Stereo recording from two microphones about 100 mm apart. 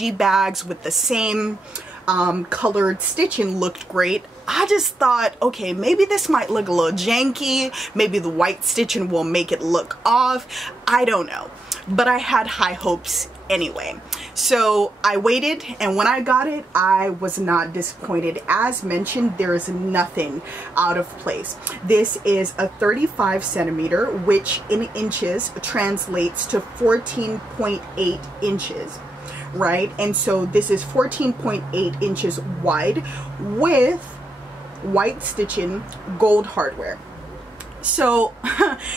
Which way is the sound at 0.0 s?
5° right (ahead or behind).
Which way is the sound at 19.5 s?
20° right (ahead or behind).